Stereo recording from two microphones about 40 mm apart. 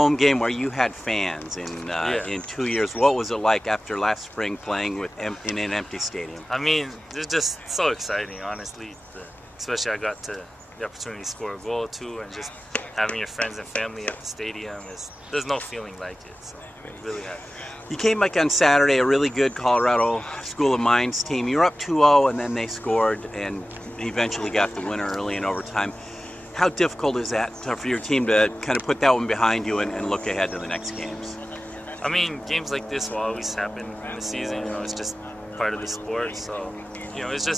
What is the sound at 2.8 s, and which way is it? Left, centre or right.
Speech, centre.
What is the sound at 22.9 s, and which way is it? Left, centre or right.
Speech, left.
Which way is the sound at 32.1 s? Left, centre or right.
Centre.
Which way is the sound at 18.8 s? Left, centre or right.
Centre.